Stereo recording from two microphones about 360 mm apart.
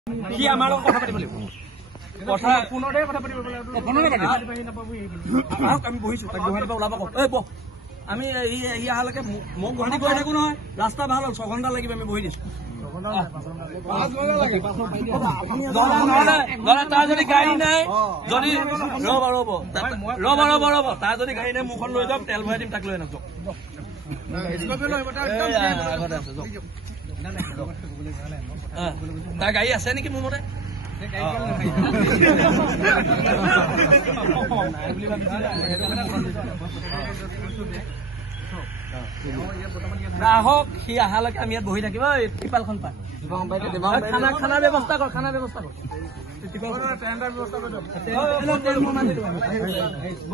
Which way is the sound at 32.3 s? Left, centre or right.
Centre.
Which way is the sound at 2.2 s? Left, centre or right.
Centre.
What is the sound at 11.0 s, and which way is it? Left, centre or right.
A man's voice, centre.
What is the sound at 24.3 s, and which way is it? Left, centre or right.
A man's voice, centre.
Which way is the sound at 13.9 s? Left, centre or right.
Centre.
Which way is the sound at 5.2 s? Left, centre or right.
Centre.